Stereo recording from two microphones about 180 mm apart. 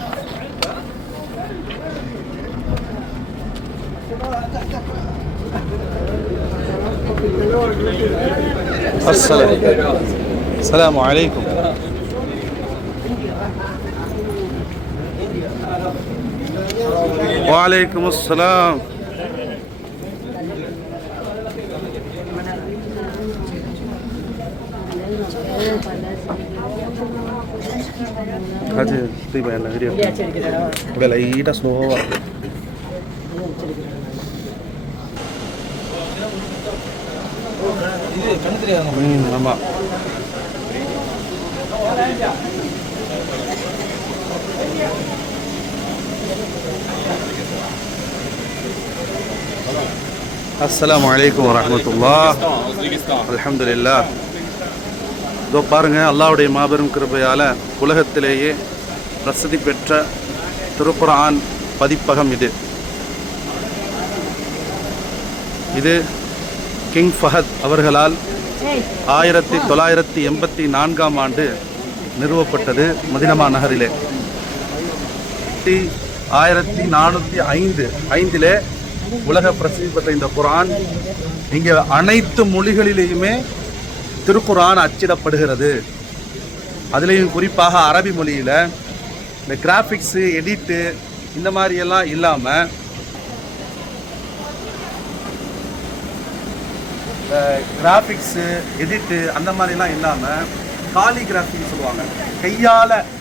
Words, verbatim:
السلام السلام عليكم. وعليكم السلام. Aja, tiba yang lagi dia. Belai dah slow. Hmm, nama. Assalamualaikum warahmatullah. Alhamdulillah. இதோ பாருங்கள், அல்லாஹ்வுடைய மாபெரும் கிருபையால் உலகத்திலேயே பிரசித்தி பெற்ற திருக்குர்ஆன் பதிப்பகம் இது. இது கிங் ஃபஹத் அவர்களால் ஆயிரத்தி தொள்ளாயிரத்தி எண்பத்தி நான்காம் ஆண்டு நிறுவப்பட்டது மதீனா நகரிலே. ஆயிரத்தி நானூற்றி ஐந்து ஐந்திலே உலக பிரசித்தி பெற்ற இந்த குர்ஆன் இங்கே அனைத்து மொழிகளிலேயுமே திருக்குர்ஆன் அச்சிடப்படுகிறது. அதுலேயும் குறிப்பாக அரபி மொழியில் இந்த கிராஃபிக்ஸு எடிட்டு இந்த மாதிரியெல்லாம் இல்லாமல் கிராஃபிக்ஸு எடிட்டு அந்த மாதிரிலாம் இல்லாமல் காலிகிராஃபின்னு சொல்லுவாங்க, கையால்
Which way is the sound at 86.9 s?
10° left (ahead or behind).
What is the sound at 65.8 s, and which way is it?
Speech, 5° left (ahead or behind).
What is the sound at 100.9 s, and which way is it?
A man's voice, centre (ahead or behind).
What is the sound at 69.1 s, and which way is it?
Speech, centre (ahead or behind).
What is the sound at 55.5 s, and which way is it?
Speech, 10° left (ahead or behind).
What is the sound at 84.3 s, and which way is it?
A man's voice, 5° left (ahead or behind).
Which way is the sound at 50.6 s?
25° left (ahead or behind).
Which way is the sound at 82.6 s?
10° right (ahead or behind).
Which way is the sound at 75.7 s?
5° left (ahead or behind).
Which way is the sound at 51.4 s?
10° left (ahead or behind).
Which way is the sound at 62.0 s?
10° right (ahead or behind).